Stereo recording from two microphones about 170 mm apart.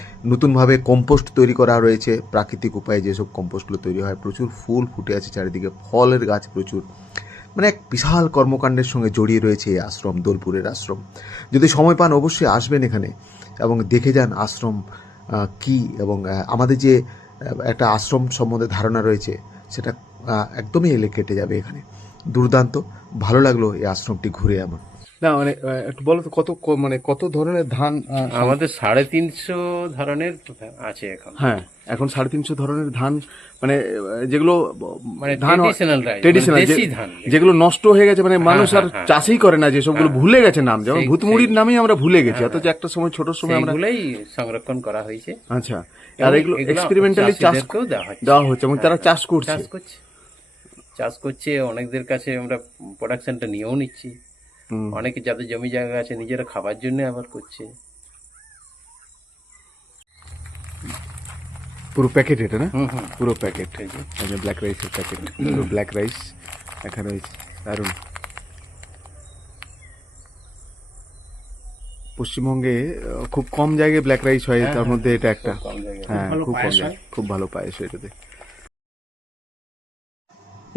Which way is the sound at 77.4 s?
Centre (ahead or behind).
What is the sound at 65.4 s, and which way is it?
Speech, 5° left (ahead or behind).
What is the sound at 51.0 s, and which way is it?
A man's voice, centre (ahead or behind).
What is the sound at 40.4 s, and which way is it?
A man's voice, 10° left (ahead or behind).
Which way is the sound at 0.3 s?
15° left (ahead or behind).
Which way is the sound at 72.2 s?
Centre (ahead or behind).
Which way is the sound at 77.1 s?
15° right (ahead or behind).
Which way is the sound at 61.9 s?
5° right (ahead or behind).